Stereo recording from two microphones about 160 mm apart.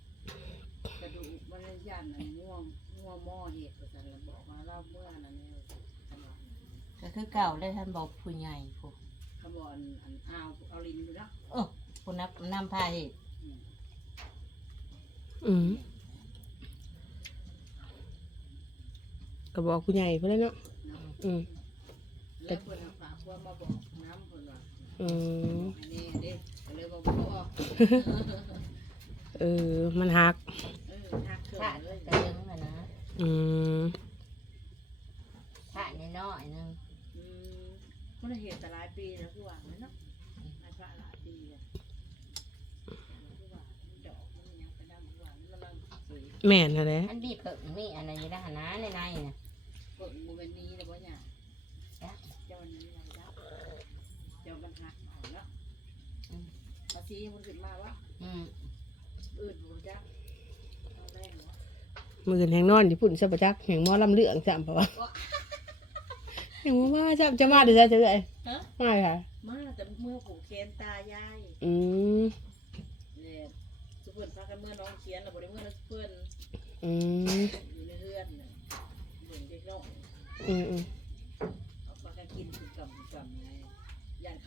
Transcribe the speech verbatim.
กระดูกมันยันง่วงง่วงหม้อเห็ดแต่เราบอกว่าเราเมื่อนั้นเนี่ยก็คือเก่าได้ท่านบอกผู้ใหญ่ผู้ขบวนอันเอาเอาลินดูนะเออผู้นับนำพาเหตุอืมก็บอกผู้ใหญ่เพื่อนเนาะอืมแล้วคนฝากว่ามาบอกน้ำคนว่าอืมอันนี้เด็กเลยบอกว่าเออมันหักเออหักเกิดเลยกระดึงเลยนะอืมผ่านน้อยนึงอืมมันเห็นแต่หลายปีแล้วคือว่าเนาะหลายพระหลายปีอ่ะคือว่าดอกมันยังกระด้างหวานมันกำลังสวยแม่นอะไรอันบีบเปิดนี่อะไรนี่ได้นะในในน่ะเปิดโมเมนต์นี้เลยว่าเนี่ยเจ้านี้อะไรจ้าเจ้ามันหักเอาเนาะภาษีมันขึ้นมาวะอืมอื่นบูจ้ามือแห่งนอนที่พุ่นสับปะจักแห่งมอลำเลืองจำปะวะแห่งว่าจำจะมาเดี๋ยวจะเจอไอ้ไม่ค่ะมาแต่เมื่อผูกแขนตายายอืมเนี่ยทุกคนพากันเมื่อน้องเขียนเราบริเมื่อเราเพื่อนอืมอยู่ในเรือนเหมือนเด็กน้องอืมอืมเอาปากกันกินกับกับไง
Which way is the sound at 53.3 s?
30° left (ahead or behind).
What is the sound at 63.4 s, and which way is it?
Speech, 50° left (ahead or behind).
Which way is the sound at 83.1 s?
55° left (ahead or behind).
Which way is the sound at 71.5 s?
45° left (ahead or behind).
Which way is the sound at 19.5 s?
30° left (ahead or behind).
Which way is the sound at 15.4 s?
30° left (ahead or behind).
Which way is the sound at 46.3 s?
40° left (ahead or behind).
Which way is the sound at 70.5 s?
75° left (ahead or behind).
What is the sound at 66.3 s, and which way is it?
A woman's voice, 55° left (ahead or behind).